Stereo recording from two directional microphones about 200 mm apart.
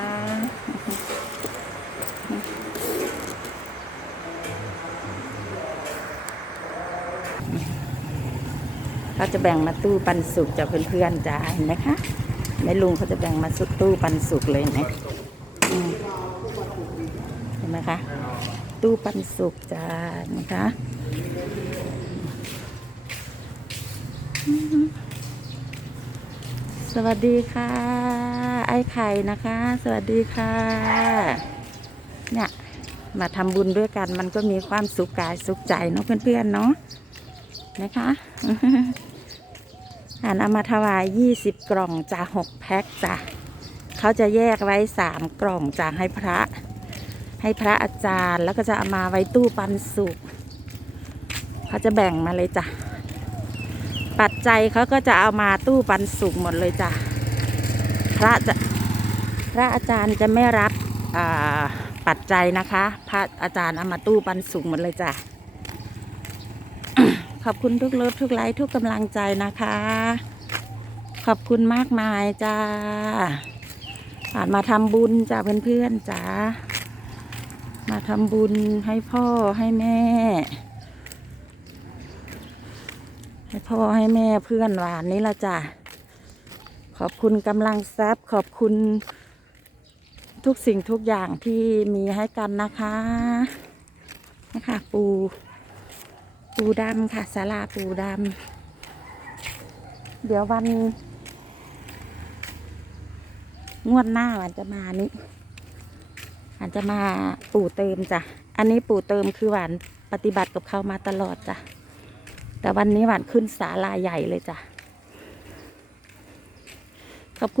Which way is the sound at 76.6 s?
10° right (ahead or behind).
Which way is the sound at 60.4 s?
Centre (ahead or behind).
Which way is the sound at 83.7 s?
Centre (ahead or behind).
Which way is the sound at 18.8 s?
5° right (ahead or behind).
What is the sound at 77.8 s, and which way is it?
Speech, 5° right (ahead or behind).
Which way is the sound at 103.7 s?
5° right (ahead or behind).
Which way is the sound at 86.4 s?
20° right (ahead or behind).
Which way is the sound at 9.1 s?
Centre (ahead or behind).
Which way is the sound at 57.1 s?
50° left (ahead or behind).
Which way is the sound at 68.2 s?
Centre (ahead or behind).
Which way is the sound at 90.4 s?
Centre (ahead or behind).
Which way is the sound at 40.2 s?
Centre (ahead or behind).